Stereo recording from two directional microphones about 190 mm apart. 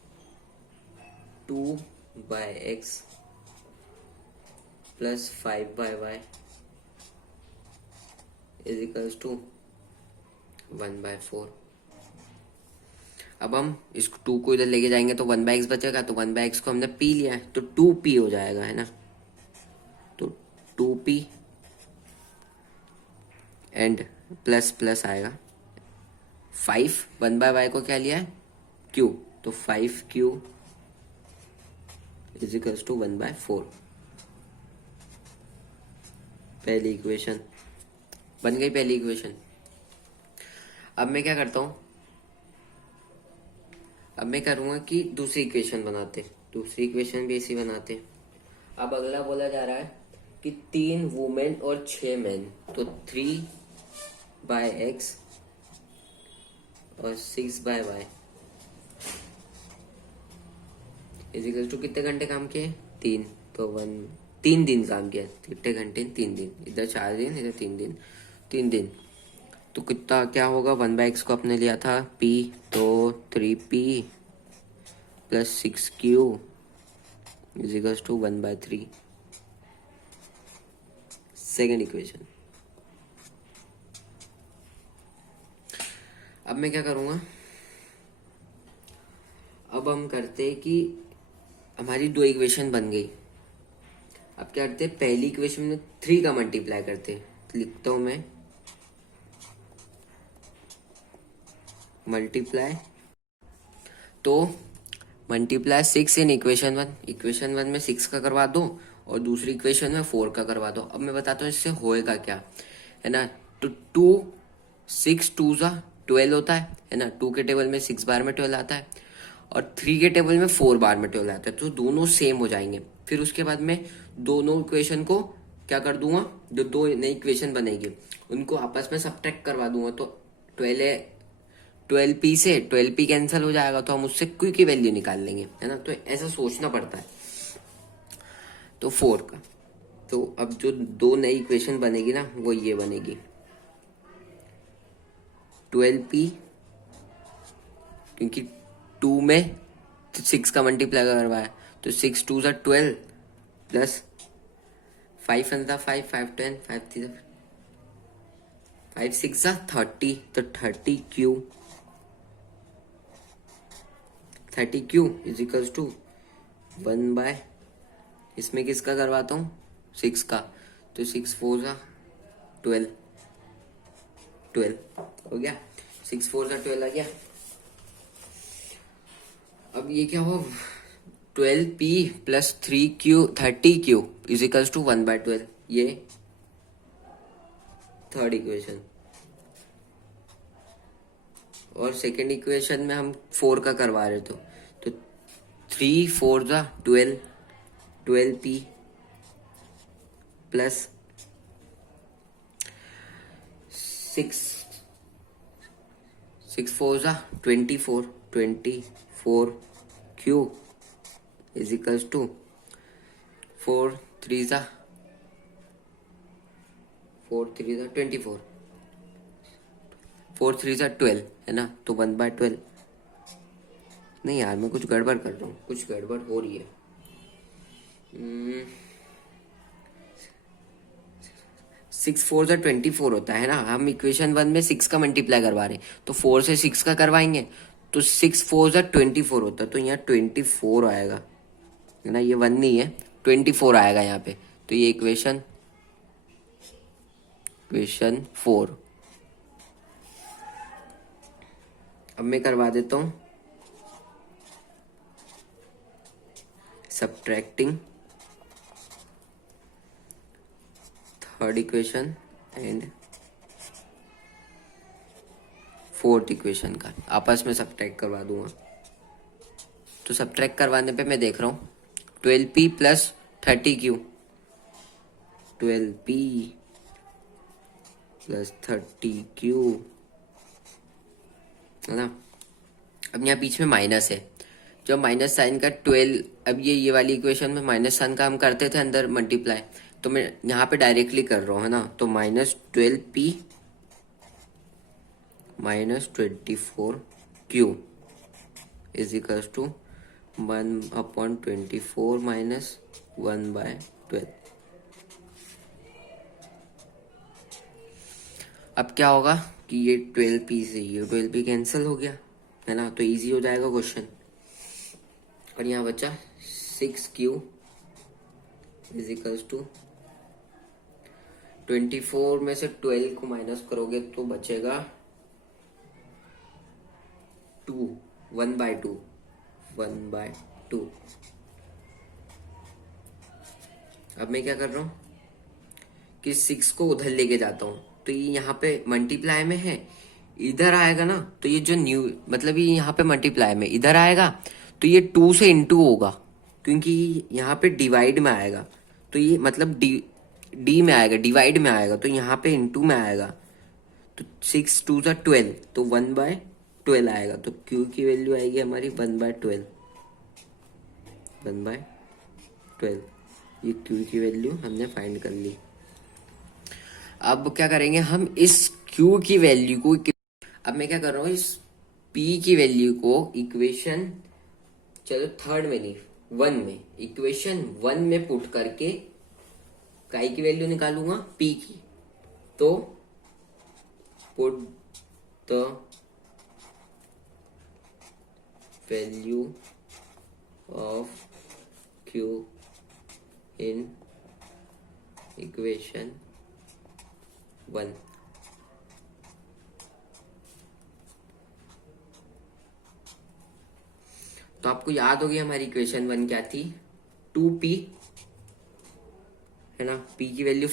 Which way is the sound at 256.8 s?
60° right (ahead or behind).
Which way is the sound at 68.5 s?
50° right (ahead or behind).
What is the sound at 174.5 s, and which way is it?
Speech, 60° right (ahead or behind).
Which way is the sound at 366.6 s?
50° right (ahead or behind).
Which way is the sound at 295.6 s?
60° right (ahead or behind).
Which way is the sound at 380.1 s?
55° right (ahead or behind).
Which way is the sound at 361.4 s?
60° right (ahead or behind).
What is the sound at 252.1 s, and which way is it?
Speech, 55° right (ahead or behind).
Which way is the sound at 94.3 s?
50° right (ahead or behind).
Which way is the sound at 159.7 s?
60° right (ahead or behind).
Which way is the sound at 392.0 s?
55° right (ahead or behind).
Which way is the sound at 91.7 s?
55° right (ahead or behind).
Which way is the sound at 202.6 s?
60° right (ahead or behind).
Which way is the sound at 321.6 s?
60° right (ahead or behind).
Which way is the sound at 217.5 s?
55° right (ahead or behind).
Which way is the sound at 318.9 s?
55° right (ahead or behind).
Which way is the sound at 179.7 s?
60° right (ahead or behind).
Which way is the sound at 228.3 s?
55° right (ahead or behind).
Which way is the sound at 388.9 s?
60° right (ahead or behind).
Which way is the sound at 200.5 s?
55° right (ahead or behind).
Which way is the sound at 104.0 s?
50° right (ahead or behind).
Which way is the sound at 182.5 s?
50° right (ahead or behind).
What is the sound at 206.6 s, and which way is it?
Speech, 55° right (ahead or behind).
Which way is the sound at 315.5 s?
55° right (ahead or behind).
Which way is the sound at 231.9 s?
60° right (ahead or behind).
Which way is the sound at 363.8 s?
55° right (ahead or behind).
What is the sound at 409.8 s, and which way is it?
Speech, 55° right (ahead or behind).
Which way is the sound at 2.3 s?
55° right (ahead or behind).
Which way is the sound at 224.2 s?
55° right (ahead or behind).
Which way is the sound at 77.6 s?
55° right (ahead or behind).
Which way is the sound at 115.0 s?
55° right (ahead or behind).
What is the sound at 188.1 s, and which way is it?
Speech, 55° right (ahead or behind).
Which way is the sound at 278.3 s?
60° right (ahead or behind).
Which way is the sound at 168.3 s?
55° right (ahead or behind).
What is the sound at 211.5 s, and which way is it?
Speech, 60° right (ahead or behind).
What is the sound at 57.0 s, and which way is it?
Speech, 55° right (ahead or behind).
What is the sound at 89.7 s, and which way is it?
Speech, 55° right (ahead or behind).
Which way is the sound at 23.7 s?
60° right (ahead or behind).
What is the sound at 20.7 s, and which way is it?
Speech, 55° right (ahead or behind).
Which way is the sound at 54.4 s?
60° right (ahead or behind).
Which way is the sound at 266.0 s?
60° right (ahead or behind).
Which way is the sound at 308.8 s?
50° right (ahead or behind).